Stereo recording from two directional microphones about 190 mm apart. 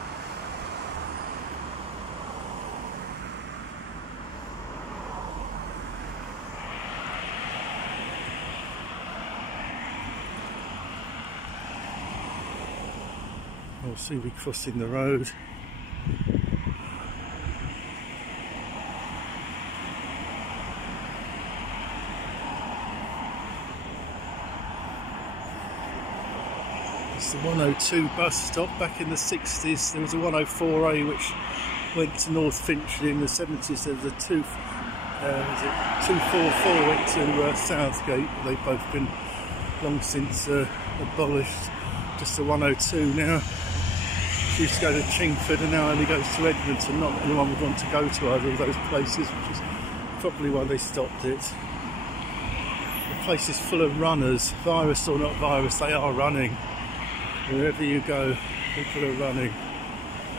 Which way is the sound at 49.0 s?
15° right (ahead or behind).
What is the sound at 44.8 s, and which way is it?
Speech, 10° right (ahead or behind).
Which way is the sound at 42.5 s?
10° right (ahead or behind).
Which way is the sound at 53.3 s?
10° right (ahead or behind).